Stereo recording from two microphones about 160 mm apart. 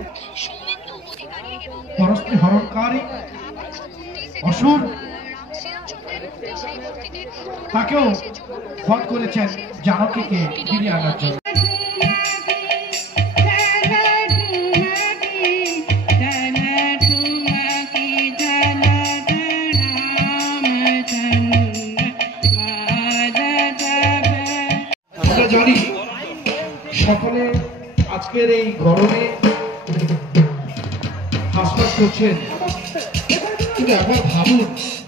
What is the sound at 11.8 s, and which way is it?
Music, 75° left (ahead or behind).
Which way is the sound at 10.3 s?
35° left (ahead or behind).